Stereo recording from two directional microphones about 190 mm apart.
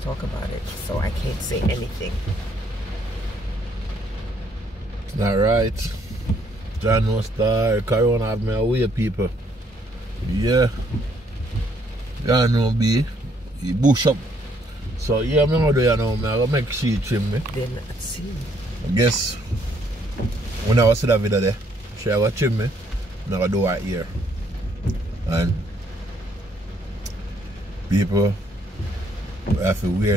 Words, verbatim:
talk about it, so I can't say anything. It's not right. John no star, Corona have me away, people. Yeah. John no be. He bush up. So yeah, I'm gonna do you know, I'm gonna make sure you trim me. Then let's see. I guess when I see that video there, she will trim me. I'm gonna do it here. And people, we have to wear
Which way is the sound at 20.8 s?
15° right (ahead or behind).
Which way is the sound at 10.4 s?
20° right (ahead or behind).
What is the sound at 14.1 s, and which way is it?
A man's voice, 20° right (ahead or behind).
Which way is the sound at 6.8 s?
15° right (ahead or behind).